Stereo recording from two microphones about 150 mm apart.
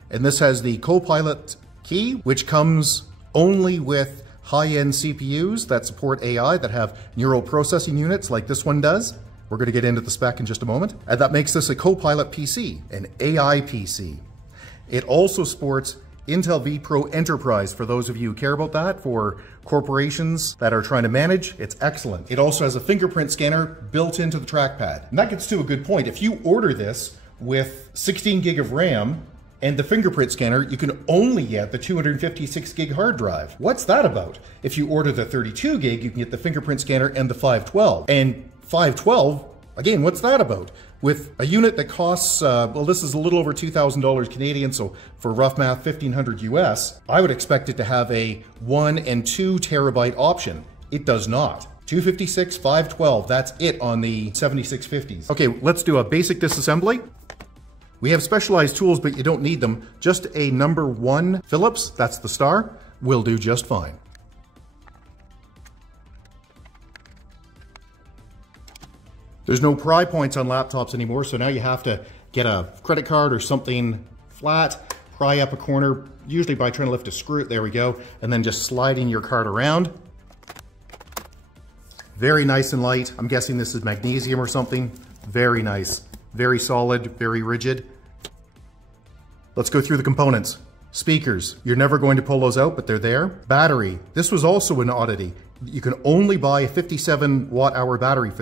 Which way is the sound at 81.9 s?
15° left (ahead or behind).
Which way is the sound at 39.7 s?
35° right (ahead or behind).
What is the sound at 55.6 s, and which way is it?
Speech, 15° right (ahead or behind).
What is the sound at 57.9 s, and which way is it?
Speech, 35° right (ahead or behind).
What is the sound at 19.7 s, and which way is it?
Speech, 15° right (ahead or behind).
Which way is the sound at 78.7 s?
30° left (ahead or behind).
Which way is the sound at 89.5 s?
25° right (ahead or behind).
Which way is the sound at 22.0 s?
50° right (ahead or behind).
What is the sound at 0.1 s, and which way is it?
Speech, 30° right (ahead or behind).